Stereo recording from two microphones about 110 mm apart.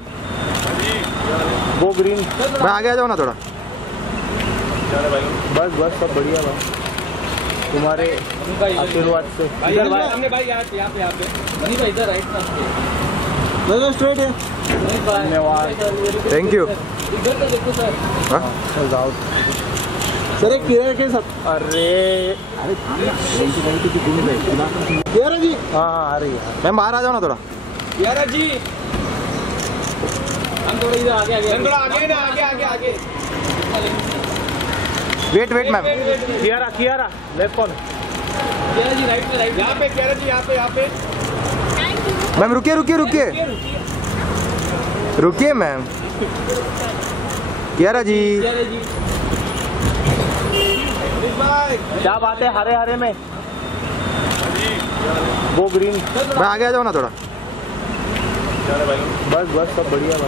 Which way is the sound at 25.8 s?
50° left (ahead or behind).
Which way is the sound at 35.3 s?
15° right (ahead or behind).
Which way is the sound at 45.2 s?
10° right (ahead or behind).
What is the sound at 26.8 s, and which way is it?
Speech, 25° right (ahead or behind).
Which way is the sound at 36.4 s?
45° left (ahead or behind).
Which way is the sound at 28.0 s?
45° right (ahead or behind).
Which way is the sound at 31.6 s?
55° right (ahead or behind).